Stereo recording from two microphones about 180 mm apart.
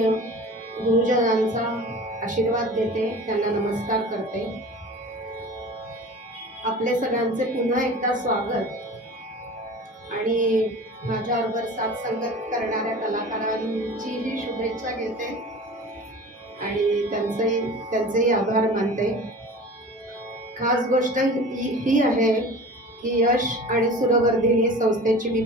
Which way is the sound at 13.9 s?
45° right (ahead or behind).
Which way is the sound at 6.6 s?
45° right (ahead or behind).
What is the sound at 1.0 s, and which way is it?
Music, 45° right (ahead or behind).